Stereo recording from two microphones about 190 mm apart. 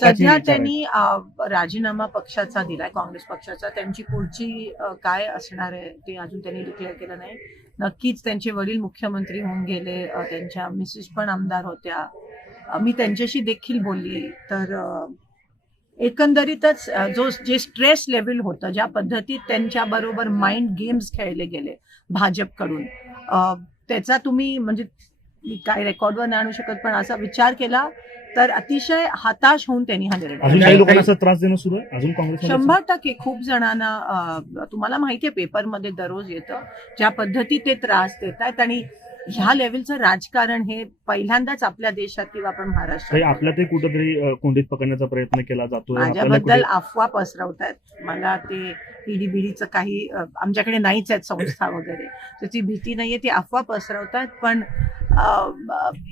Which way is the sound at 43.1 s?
60° left (ahead or behind).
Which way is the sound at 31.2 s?
50° left (ahead or behind).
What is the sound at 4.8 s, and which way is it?
Speech, 5° left (ahead or behind).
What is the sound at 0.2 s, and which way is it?
Speech, 5° left (ahead or behind).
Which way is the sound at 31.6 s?
65° left (ahead or behind).